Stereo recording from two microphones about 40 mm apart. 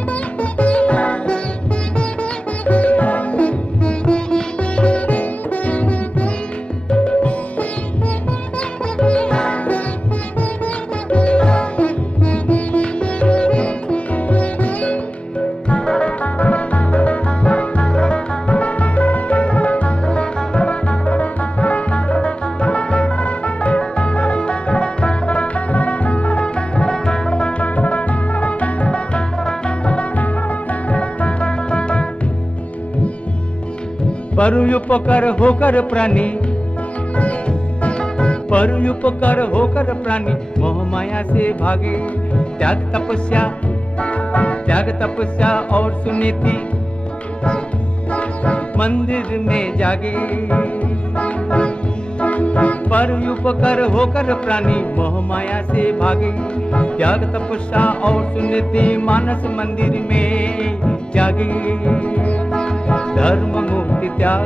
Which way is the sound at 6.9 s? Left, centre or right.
Left.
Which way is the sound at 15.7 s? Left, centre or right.
Left.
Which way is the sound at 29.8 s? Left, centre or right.
Left.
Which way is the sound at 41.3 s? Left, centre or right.
Left.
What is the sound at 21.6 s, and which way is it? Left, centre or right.
Music, left.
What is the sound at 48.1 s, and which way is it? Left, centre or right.
Music, left.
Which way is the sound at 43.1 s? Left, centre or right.
Left.